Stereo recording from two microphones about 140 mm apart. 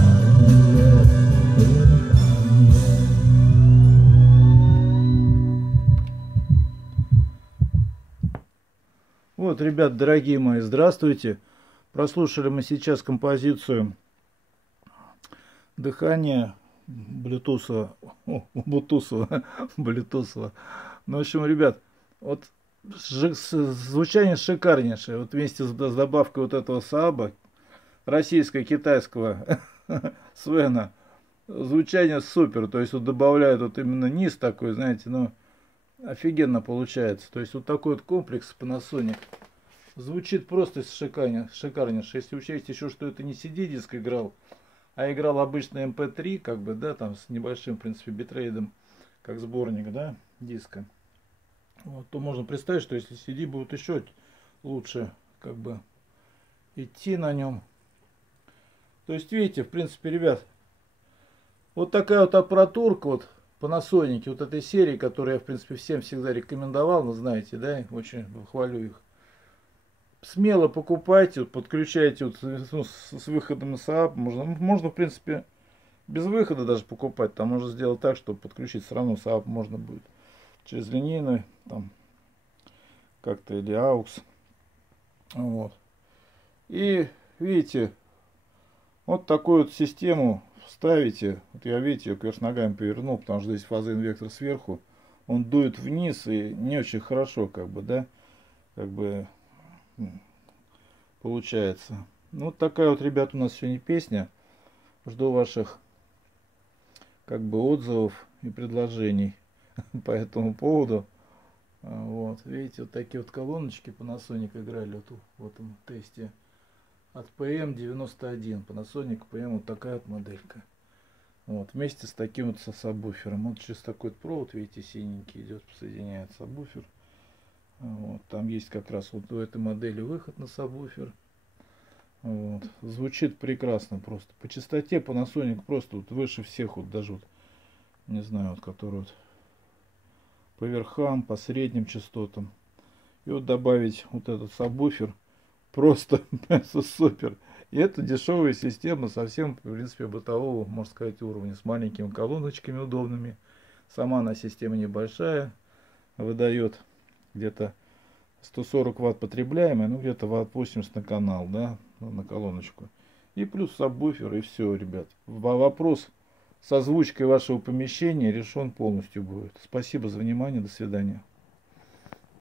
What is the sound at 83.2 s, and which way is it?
Speech, 30° right (ahead or behind).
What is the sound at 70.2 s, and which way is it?
Speech, 25° right (ahead or behind).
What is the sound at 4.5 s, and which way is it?
Music, 25° left (ahead or behind).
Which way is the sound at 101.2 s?
20° right (ahead or behind).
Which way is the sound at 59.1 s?
35° right (ahead or behind).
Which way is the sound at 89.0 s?
20° right (ahead or behind).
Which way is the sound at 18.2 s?
40° right (ahead or behind).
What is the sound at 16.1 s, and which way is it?
Speech, 45° right (ahead or behind).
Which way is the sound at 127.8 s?
20° right (ahead or behind).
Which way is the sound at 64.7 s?
20° right (ahead or behind).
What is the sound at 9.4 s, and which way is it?
Speech, 20° right (ahead or behind).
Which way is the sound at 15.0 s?
25° right (ahead or behind).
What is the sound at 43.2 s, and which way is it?
Speech, 15° right (ahead or behind).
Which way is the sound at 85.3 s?
20° right (ahead or behind).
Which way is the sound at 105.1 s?
30° right (ahead or behind).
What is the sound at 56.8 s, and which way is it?
Speech, 25° right (ahead or behind).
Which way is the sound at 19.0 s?
20° right (ahead or behind).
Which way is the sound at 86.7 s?
20° right (ahead or behind).